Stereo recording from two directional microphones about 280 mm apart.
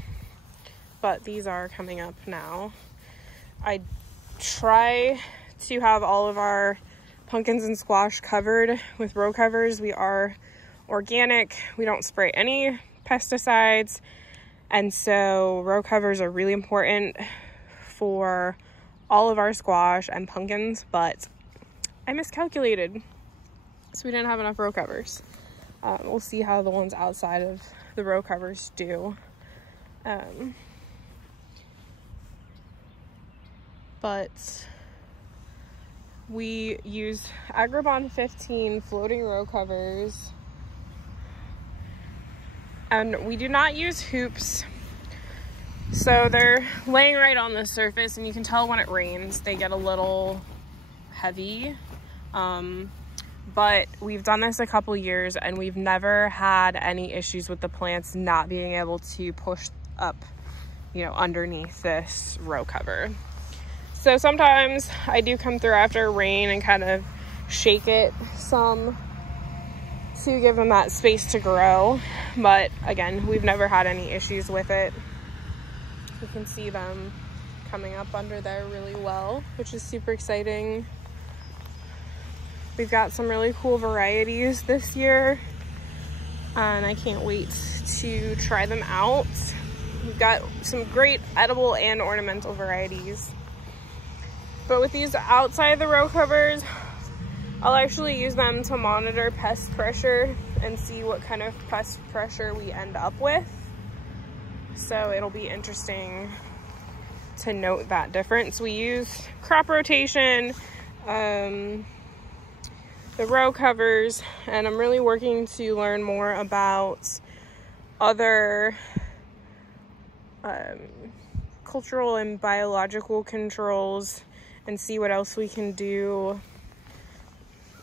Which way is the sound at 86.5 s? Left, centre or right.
Centre.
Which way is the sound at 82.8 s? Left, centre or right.
Centre.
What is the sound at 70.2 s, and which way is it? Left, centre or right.
A woman's voice, centre.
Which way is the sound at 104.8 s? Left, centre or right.
Centre.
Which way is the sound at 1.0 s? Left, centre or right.
Centre.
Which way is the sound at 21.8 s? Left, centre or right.
Centre.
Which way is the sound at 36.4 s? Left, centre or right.
Centre.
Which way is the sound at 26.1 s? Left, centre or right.
Centre.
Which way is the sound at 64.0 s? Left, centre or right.
Centre.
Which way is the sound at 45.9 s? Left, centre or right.
Centre.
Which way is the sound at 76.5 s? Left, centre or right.
Centre.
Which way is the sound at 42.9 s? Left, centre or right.
Centre.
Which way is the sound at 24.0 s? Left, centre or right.
Centre.